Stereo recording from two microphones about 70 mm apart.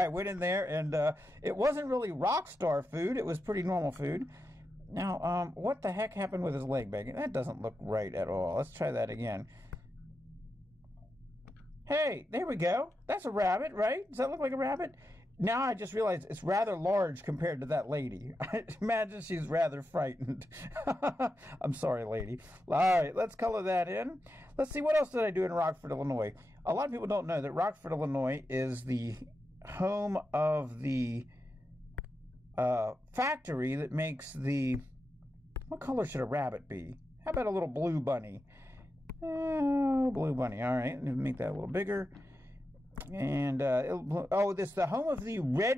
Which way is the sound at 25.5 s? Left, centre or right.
Right.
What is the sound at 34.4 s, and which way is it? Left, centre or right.
Speech, right.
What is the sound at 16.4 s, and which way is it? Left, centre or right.
Speech, right.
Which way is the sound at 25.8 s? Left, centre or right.
Right.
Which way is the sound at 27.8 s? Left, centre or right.
Right.